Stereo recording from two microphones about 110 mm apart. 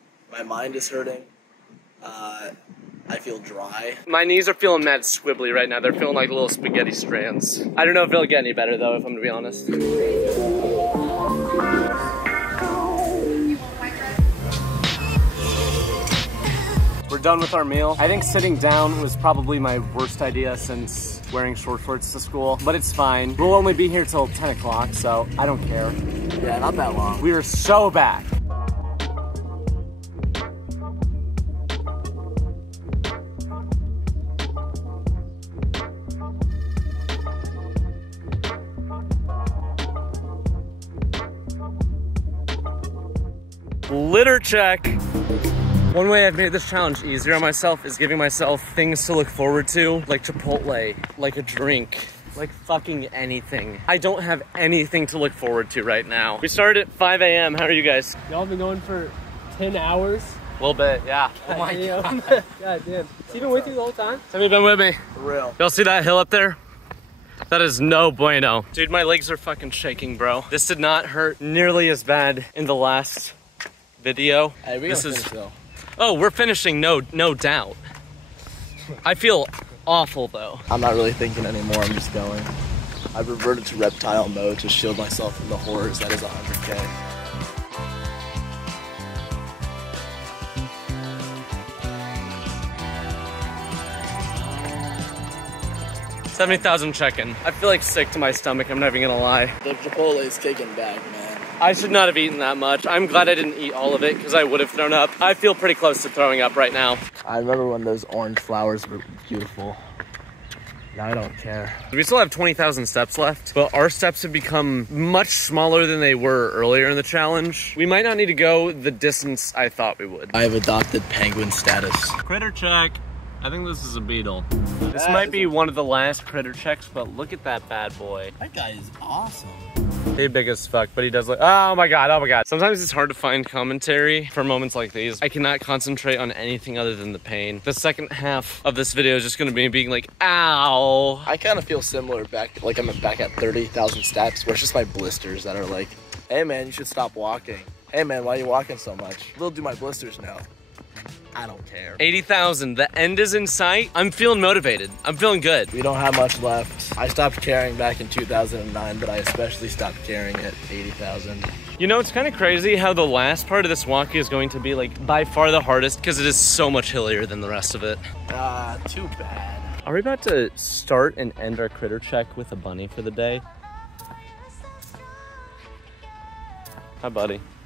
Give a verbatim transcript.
My mind is hurting. Uh, I feel dry. My knees are feeling mad squibbly right now. They're feeling like little spaghetti strands. I don't know if it'll get any better though, if I'm gonna be honest. We're done with our meal. I think sitting down was probably my worst idea since wearing short shorts to school, but it's fine. We'll only be here till ten o'clock, so I don't care. Yeah, not that long. We were so back. Litter check. One way I've made this challenge easier on myself is giving myself things to look forward to, like Chipotle, like a drink, like fucking anything. I don't have anything to look forward to right now. We started at five A M How are you guys? Y'all been going for ten hours? A little bit, yeah. Oh my god. God damn. Has he been with you the whole time? Have you been with me? For real. Y'all see that hill up there? That is no bueno. Dude, my legs are fucking shaking, bro. This did not hurt nearly as bad in the last video. Hey, we this is finish, though. Oh, we're finishing, no no doubt. I feel awful though. I'm not really thinking anymore, I'm just going. I've reverted to reptile mode to shield myself from the horrors that is one hundred K. seventy thousand check-in. I feel like sick to my stomach, I'm not even gonna lie. The Chipotle is kicking back, man. I should not have eaten that much. I'm glad I didn't eat all of it because I would have thrown up. I feel pretty close to throwing up right now. I remember when those orange flowers were beautiful. Now I don't care. We still have twenty thousand steps left, but our steps have become much smaller than they were earlier in the challenge. We might not need to go the distance I thought we would. I have adopted penguin status. Critter check. I think this is a beetle. This that might be one of the last critter checks, but look at that bad boy. That guy is awesome. He's big as fuck, but he does look, oh my god, oh my god. Sometimes it's hard to find commentary for moments like these. I cannot concentrate on anything other than the pain. The second half of this video is just gonna be being like, ow. I kind of feel similar back, like I'm back at thirty thousand steps, where it's just my blisters that are like, hey man, you should stop walking. Hey man, why are you walking so much? They'll do my blisters now. I don't care. eighty thousand, the end is in sight. I'm feeling motivated. I'm feeling good. We don't have much left. I stopped caring back in two thousand nine, but I especially stopped caring at eighty thousand. You know, it's kind of crazy how the last part of this walk is going to be like by far the hardest because it is so much hillier than the rest of it. Ah, uh, too bad. Are we about to start and end our critter check with a bunny for the day? Hi, buddy.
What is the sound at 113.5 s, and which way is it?
Speech, 35° left (ahead or behind).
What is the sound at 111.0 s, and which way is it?
Speech, 20° left (ahead or behind).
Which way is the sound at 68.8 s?
15° right (ahead or behind).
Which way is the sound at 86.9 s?
Centre (ahead or behind).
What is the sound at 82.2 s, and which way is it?
Speech, 25° right (ahead or behind).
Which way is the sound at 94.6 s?
Centre (ahead or behind).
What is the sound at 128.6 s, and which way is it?
Speech, 90° left.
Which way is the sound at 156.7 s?
20° right (ahead or behind).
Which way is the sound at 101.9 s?
10° left (ahead or behind).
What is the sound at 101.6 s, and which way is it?
Speech, 20° left (ahead or behind).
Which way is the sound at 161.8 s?
10° right (ahead or behind).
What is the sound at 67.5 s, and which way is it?
Speech, 15° left (ahead or behind).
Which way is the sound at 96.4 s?
Centre (ahead or behind).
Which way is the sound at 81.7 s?
5° right (ahead or behind).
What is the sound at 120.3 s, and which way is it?
Speech, 60° left (ahead or behind).